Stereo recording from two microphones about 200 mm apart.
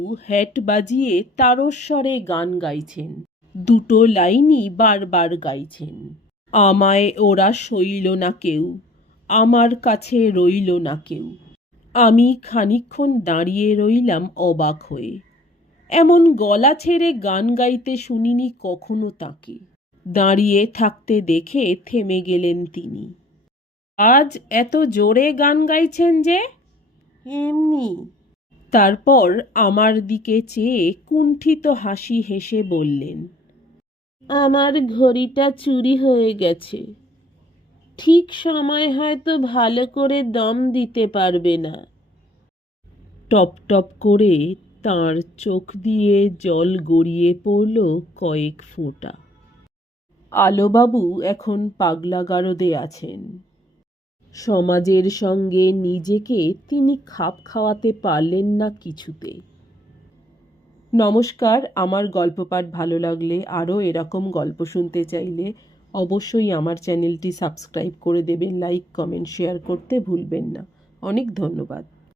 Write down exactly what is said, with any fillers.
Hat বাজিয়ে তারস্বরে গান গাইছেন। দুটো লাইনই বারবার গাইছেন। আমায় ওরা সইল না কেউ, আমার কাছে রইল না কেউ। আমি খানিকক্ষণ দাঁড়িয়ে রইলাম অবাক হয়ে। এমন গলা ছেড়ে গান গাইতে শুনিনি কখনো তাকে। দাঁড়িয়ে থাকতে দেখে থেমে গেলেন তিনি। আজ এত জোরে গান গাইছেন যে? এমনি। তারপর আমার দিকে চেয়ে কুণ্ঠিত হাসি হেসে বললেন, আমার ঘড়িটা চুরি হয়ে গেছে। ঠিক সময় হয়তো ভালো করে দম দিতে পারবে না। টপ টপ করে তাঁর চোখ দিয়ে জল গড়িয়ে পড়ল কয়েক ফোঁটা। আলোবাবু এখন পাগলাগারদে আছেন। সমাজের সঙ্গে নিজেকে তিনি খাপ খাওয়াতে পারলেন না কিছুতে। নমস্কার, আমার গল্প পাঠ ভালো লাগলে, আরও এরকম গল্প শুনতে চাইলে অবশ্যই আমার চ্যানেলটি সাবস্ক্রাইব করে দেবেন। লাইক, কমেন্ট, শেয়ার করতে ভুলবেন না। অনেক ধন্যবাদ।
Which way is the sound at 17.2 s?
35° left (ahead or behind).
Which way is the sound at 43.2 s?
30° left (ahead or behind).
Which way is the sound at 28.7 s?
45° left (ahead or behind).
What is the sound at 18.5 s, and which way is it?
A woman's voice, 50° left (ahead or behind).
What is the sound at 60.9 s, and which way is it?
Speech, 20° left (ahead or behind).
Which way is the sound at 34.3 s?
20° left (ahead or behind).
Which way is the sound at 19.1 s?
25° left (ahead or behind).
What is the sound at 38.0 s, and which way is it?
Speech, 20° left (ahead or behind).